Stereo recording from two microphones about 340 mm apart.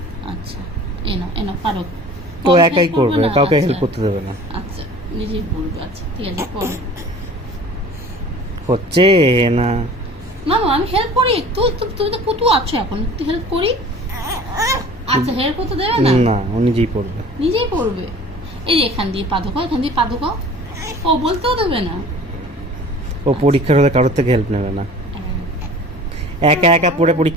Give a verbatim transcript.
আচ্ছা এনো এনো পারো তো একাই করবে কাউকে হেল্প করতে দেবে না আচ্ছা নিজেই পড়বে আচ্ছা ঠিক আছে পড়ো হচ্ছে না মামা আমি হেল্প করি একটু তুমি তো কুতু আছো এখন একটু হেল্প করি আচ্ছা হেল্প করতে দেবে না না ও নিজেই পড়বে নিজেই পড়বে এই যে এখান দিয়ে পা ধোকাও এখান দিয়ে পা ধোকাও ও বলতেও দেবে না ও পরীক্ষার হলে কারোর থেকে হেল্প নেবে না একা একা পড়ে পরীক্ষা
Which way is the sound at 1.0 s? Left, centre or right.
Centre.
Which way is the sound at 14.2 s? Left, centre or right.
Centre.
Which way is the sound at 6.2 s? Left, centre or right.
Centre.